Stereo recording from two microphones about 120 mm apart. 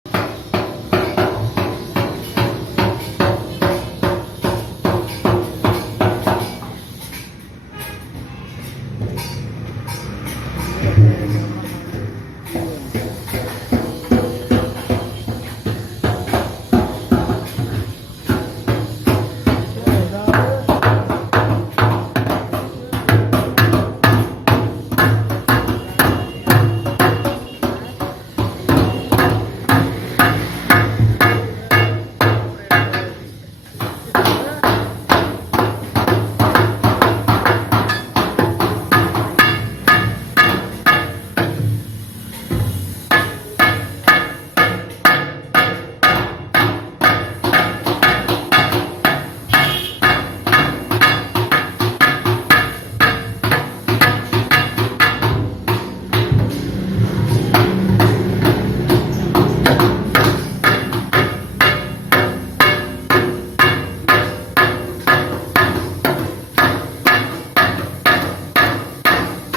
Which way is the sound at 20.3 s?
Centre (ahead or behind).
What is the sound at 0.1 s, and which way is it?
Bouncing, centre (ahead or behind).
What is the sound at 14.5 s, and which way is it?
Music, 60° right (ahead or behind).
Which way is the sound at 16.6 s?
Centre (ahead or behind).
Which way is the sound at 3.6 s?
Centre (ahead or behind).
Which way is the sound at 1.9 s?
5° left (ahead or behind).